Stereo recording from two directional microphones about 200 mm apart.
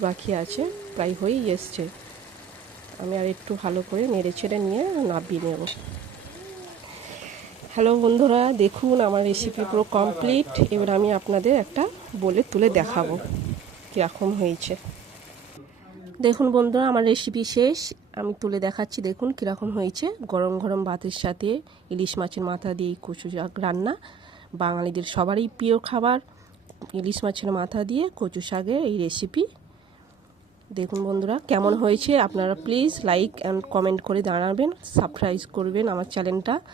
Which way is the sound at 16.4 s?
15° right (ahead or behind).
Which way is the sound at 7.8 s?
30° right (ahead or behind).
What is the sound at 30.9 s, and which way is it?
Speech, 20° right (ahead or behind).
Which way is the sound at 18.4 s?
20° right (ahead or behind).